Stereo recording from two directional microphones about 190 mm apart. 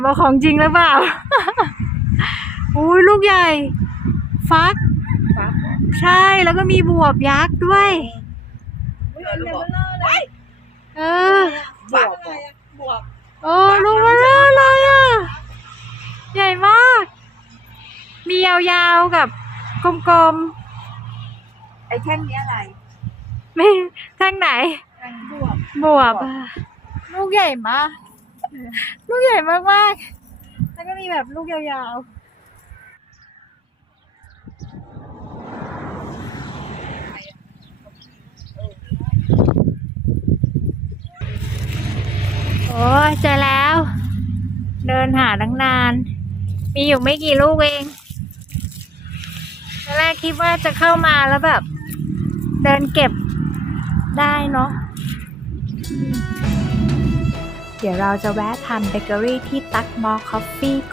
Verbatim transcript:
มาของจริงหรือเปล่า อุ้ยลูกใหญ่ฟักใช่แล้วก็มีบวบยักษ์ด้วยเออบวบบวบโอ้ลูกมาเลยอ่ะใหญ่มากมียาวๆกับกลมๆไอ้แท่งนี้อะไรไม่แท่งไหนบวบบวบลูกใหญ่มากลูกใหญ่มากๆแล้วก็มีแบบลูกยาวๆโอ้ยเจอแล้วเดินหาตั้งนานมีอยู่ไม่กี่ลูกเองตอนแรกคิดว่าจะเข้ามาแล้วแบบเดินเก็บได้เนาะเดี๋ยวเราจะแวะทานเบเกอรี่ที่ตักมอคอฟฟี่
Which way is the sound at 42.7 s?
10° left (ahead or behind).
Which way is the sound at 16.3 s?
5° right (ahead or behind).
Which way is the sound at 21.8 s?
40° right (ahead or behind).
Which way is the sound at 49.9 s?
Centre (ahead or behind).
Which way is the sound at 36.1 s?
20° left (ahead or behind).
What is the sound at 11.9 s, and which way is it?
Speech, 45° left (ahead or behind).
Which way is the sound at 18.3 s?
5° right (ahead or behind).